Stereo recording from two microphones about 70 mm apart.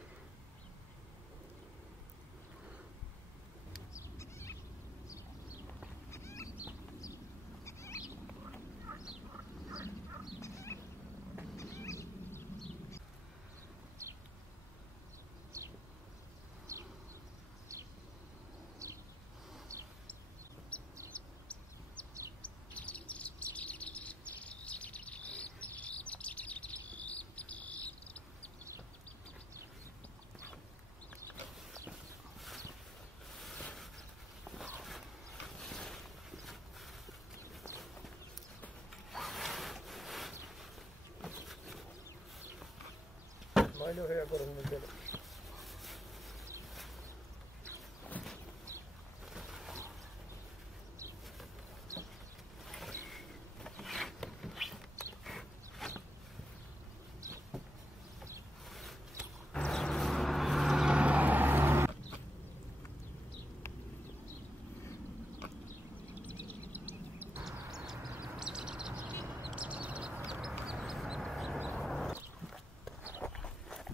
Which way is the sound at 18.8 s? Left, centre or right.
Right.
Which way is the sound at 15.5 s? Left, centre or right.
Right.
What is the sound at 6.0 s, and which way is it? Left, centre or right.
Goose, left.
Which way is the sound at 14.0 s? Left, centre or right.
Right.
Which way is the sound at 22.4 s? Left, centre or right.
Centre.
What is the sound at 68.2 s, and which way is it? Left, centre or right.
Bird, centre.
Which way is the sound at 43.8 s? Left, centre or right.
Left.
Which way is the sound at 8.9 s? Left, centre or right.
Right.